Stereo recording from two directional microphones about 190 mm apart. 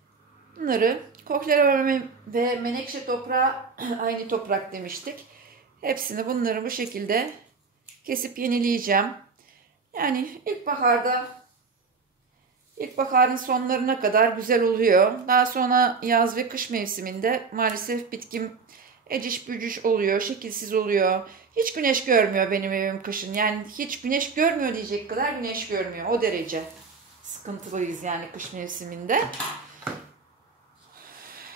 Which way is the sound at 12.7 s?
50° right (ahead or behind).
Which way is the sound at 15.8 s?
50° right (ahead or behind).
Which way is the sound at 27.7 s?
40° right (ahead or behind).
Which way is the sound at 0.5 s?
45° right (ahead or behind).